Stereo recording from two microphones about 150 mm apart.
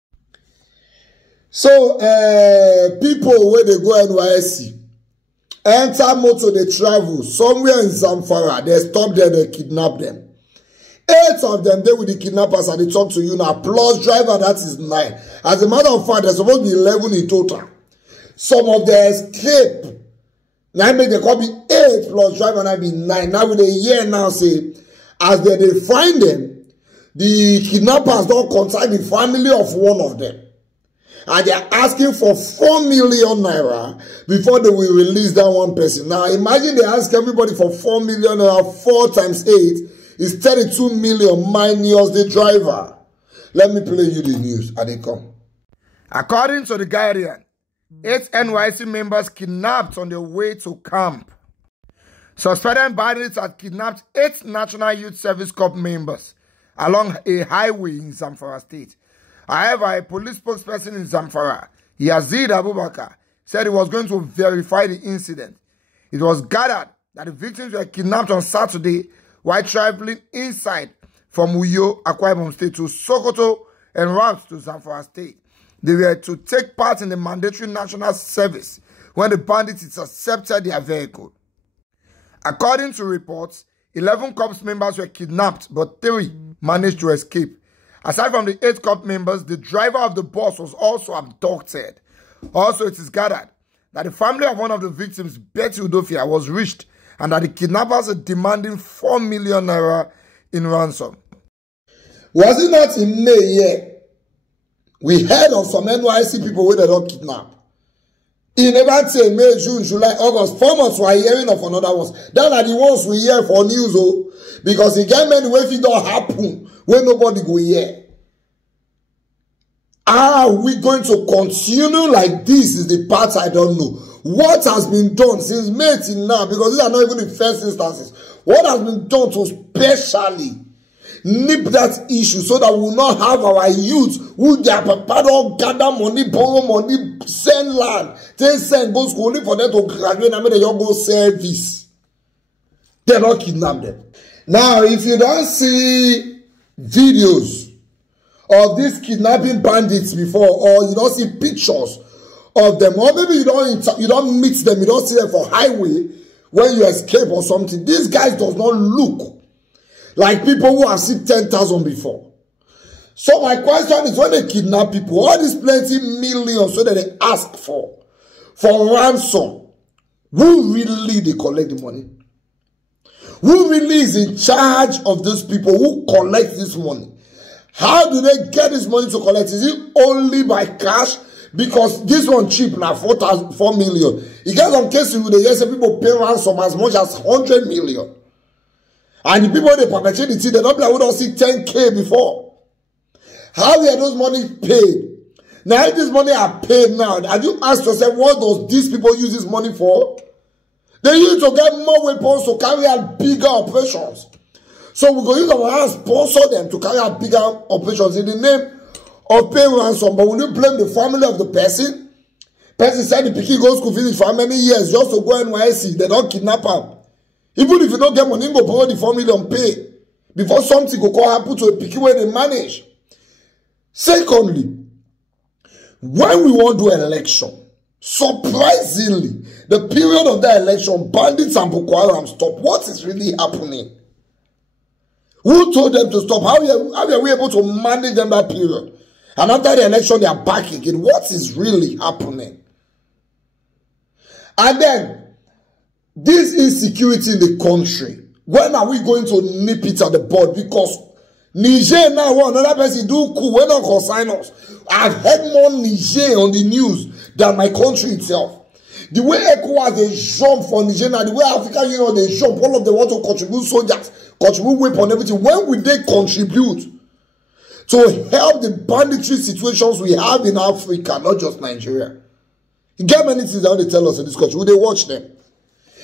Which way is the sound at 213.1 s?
20° right (ahead or behind).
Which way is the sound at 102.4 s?
25° right (ahead or behind).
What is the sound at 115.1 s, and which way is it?
Speech, 20° right (ahead or behind).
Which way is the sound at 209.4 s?
10° right (ahead or behind).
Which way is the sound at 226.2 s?
10° right (ahead or behind).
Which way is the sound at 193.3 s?
25° right (ahead or behind).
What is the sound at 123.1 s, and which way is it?
A man's voice, 20° right (ahead or behind).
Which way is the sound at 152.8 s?
20° right (ahead or behind).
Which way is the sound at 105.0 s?
20° right (ahead or behind).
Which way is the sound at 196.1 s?
20° right (ahead or behind).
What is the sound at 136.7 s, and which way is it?
Speech, 20° right (ahead or behind).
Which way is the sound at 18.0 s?
20° right (ahead or behind).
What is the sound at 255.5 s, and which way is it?
Speech, 25° right (ahead or behind).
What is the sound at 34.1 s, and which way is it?
Speech, 20° right (ahead or behind).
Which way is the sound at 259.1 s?
20° right (ahead or behind).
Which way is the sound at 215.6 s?
50° left (ahead or behind).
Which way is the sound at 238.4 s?
5° right (ahead or behind).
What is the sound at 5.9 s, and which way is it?
A man's voice, 25° right (ahead or behind).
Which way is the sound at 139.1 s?
15° right (ahead or behind).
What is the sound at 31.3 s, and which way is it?
Speech, 20° right (ahead or behind).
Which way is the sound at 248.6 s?
20° right (ahead or behind).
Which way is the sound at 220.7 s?
20° right (ahead or behind).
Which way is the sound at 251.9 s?
5° right (ahead or behind).